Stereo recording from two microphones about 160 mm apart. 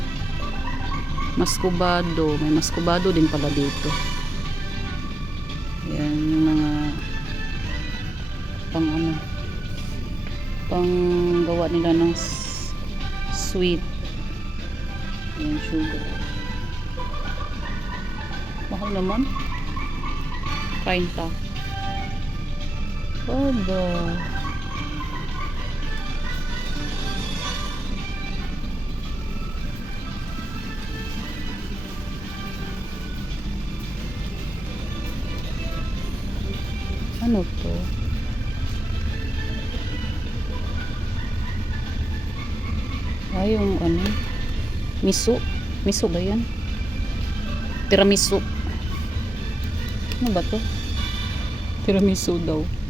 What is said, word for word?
Muscovado. May muscovado din pala dito. Ayan yung mga pang ano, pang gawa nila ng sweet. Ayan, sugar. Mahal naman. thirty. Obo. Ano to? Ay, yung ano? Miso. Miso ba yan? Tiramisu. Ano ba to? Tiramisu daw.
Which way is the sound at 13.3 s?
5° right (ahead or behind).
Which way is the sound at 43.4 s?
10° left (ahead or behind).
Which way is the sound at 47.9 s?
20° left (ahead or behind).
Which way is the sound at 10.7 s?
10° right (ahead or behind).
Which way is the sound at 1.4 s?
15° left (ahead or behind).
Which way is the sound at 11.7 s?
10° right (ahead or behind).